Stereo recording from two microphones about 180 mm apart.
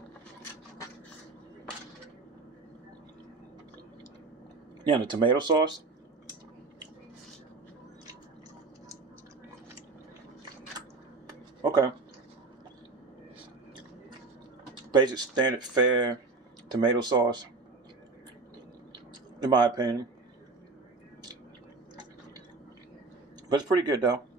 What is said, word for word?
Yeah, and the tomato sauce. Okay. Basic standard fare tomato sauce, in my opinion. But it's pretty good though.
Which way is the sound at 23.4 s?
25° right (ahead or behind).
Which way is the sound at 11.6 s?
20° right (ahead or behind).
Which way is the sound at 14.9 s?
25° right (ahead or behind).